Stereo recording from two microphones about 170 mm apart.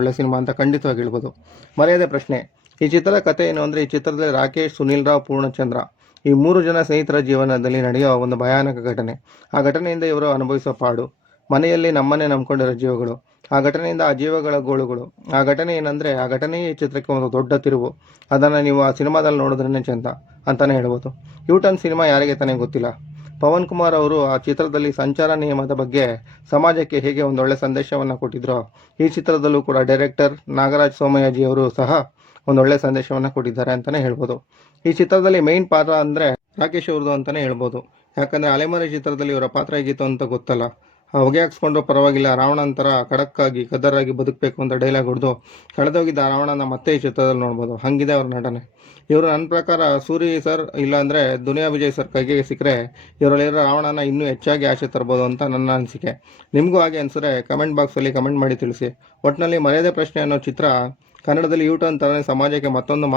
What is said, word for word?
ಒಳ್ಳೆ ಸಿನಿಮಾ ಅಂತ ಖಂಡಿತವಾಗಿ ಹೇಳ್ಬೋದು. ಮರ್ಯಾದೆ ಪ್ರಶ್ನೆ. ಈ ಚಿತ್ರದ ಕಥೆ ಏನು ಅಂದರೆ, ಈ ಚಿತ್ರದಲ್ಲಿ ರಾಕೇಶ್, ಸುನಿಲ್ ರಾವ್, ಪೂರ್ಣಚಂದ್ರ ಈ ಮೂರು ಜನ ಸ್ನೇಹಿತರ ಜೀವನದಲ್ಲಿ ನಡೆಯುವ ಒಂದು ಭಯಾನಕ ಘಟನೆ. ಆ ಘಟನೆಯಿಂದ ಇವರು ಅನುಭವಿಸುವ ಪಾಡು. ಮನೆಯಲ್ಲಿ ನಮ್ಮನ್ನೇ ನಂಬ್ಕೊಂಡಿರೋ ಜೀವಗಳು, ಆ ಘಟನೆಯಿಂದ ಆ ಜೀವಗಳ ಗೋಳುಗಳು. ಆ ಘಟನೆ ಏನಂದರೆ, ಆ ಘಟನೆಯೇ ಈ ಚಿತ್ರಕ್ಕೆ ಒಂದು ದೊಡ್ಡ ತಿರುವು. ಅದನ್ನು ನೀವು ಆ ಸಿನಿಮಾದಲ್ಲಿ ನೋಡಿದ್ರೇ ಚಂದ ಅಂತಲೇ ಹೇಳ್ಬೋದು. ಯೂಟರ್ನ್ ಸಿನಿಮಾ ಯಾರಿಗೆ ತಾನೇ ಗೊತ್ತಿಲ್ಲ. ಪವನ್ ಕುಮಾರ್ ಅವರು ಆ ಚಿತ್ರದಲ್ಲಿ ಸಂಚಾರ ನಿಯಮದ ಬಗ್ಗೆ ಸಮಾಜಕ್ಕೆ ಹೇಗೆ ಒಂದೊಳ್ಳೆ ಸಂದೇಶವನ್ನು ಕೊಟ್ಟಿದ್ರೋ, ಈ ಚಿತ್ರದಲ್ಲೂ ಕೂಡ ಡೈರೆಕ್ಟರ್ ನಾಗರಾಜ್ ಸೋಮಯಾಜಿ ಅವರು ಸಹ ಒಂದೊಳ್ಳೆ ಸಂದೇಶವನ್ನು ಕೊಟ್ಟಿದ್ದಾರೆ ಅಂತಲೇ ಹೇಳ್ಬೋದು. ಈ ಚಿತ್ರದಲ್ಲಿ ಮೇಯ್ನ್ ಪಾತ್ರ ಅಂದರೆ ರಾಕೇಶ್ ಅವ್ರದ್ದು ಅಂತಲೇ ಹೇಳ್ಬೋದು. ಯಾಕಂದರೆ ಅಲೆಮಾರಿ ಚಿತ್ರದಲ್ಲಿ ಇವರ ಪಾತ್ರ ಹೇಗಿತ್ತು ಅಂತ ಗೊತ್ತಲ್ಲ. ಹೊಗೆ ಹಾಕ್ಸ್ಕೊಂಡ್ರೂ ಪರವಾಗಿಲ್ಲ, ರಾವಣಂತರ ಖಡಕ್ಕಾಗಿ ಕದ್ದರಾಗಿ ಬದುಕಬೇಕು ಅಂತ ಡೈಲಾಗ್ ಹೊಡೆದು ಕಳೆದೋಗಿದ್ದ ರಾವಣನ ಮತ್ತೆ ಈ ಚಿತ್ರದಲ್ಲಿ ನೋಡ್ಬೋದು. ಹಂಗಿದೆ ಅವ್ರ ನಟನೆ. ಇವರು ನನ್ನ ಪ್ರಕಾರ ಸೂರಿ ಸರ್ ಇಲ್ಲಾಂದರೆ ದುನಿಯಾ ವಿಜಯ್ ಸರ್ ಕೈಗೆ ಸಿಕ್ಕರೆ ಇವರಲ್ಲಿರೋ ರಾವಣನ ಇನ್ನೂ ಹೆಚ್ಚಾಗಿ ಆಚೆ ತರ್ಬೋದು ಅಂತ ನನ್ನ ಅನಿಸಿಕೆ. ನಿಮಗೂ ಹಾಗೆ ಅನಿಸಿದ್ರೆ ಕಮೆಂಟ್ ಬಾಕ್ಸಲ್ಲಿ ಕಮೆಂಟ್ ಮಾಡಿ ತಿಳಿಸಿ. ಒಟ್ಟಿನಲ್ಲಿ ಮರ್ಯಾದೆ ಪ್ರಶ್ನೆ ಅನ್ನೋ ಚಿತ್ರ ಕನ್ನಡದಲ್ಲಿ ಯೂಟರ್ನ್ ಥರನೇ ಸಮಾಜಕ್ಕೆ ಮತ್ತೊಂದು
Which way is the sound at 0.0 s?
30° left (ahead or behind).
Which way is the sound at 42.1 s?
40° left (ahead or behind).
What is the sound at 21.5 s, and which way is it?
A man's voice, 25° left (ahead or behind).